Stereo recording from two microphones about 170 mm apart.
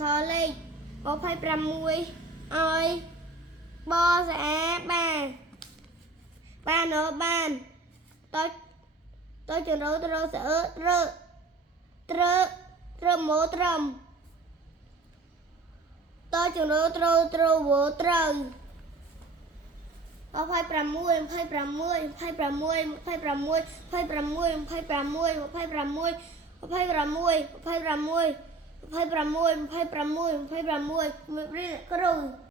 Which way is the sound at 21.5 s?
35° right (ahead or behind).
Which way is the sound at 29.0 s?
35° right (ahead or behind).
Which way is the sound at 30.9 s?
15° right (ahead or behind).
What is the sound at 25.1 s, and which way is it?
A child's voice, 35° right (ahead or behind).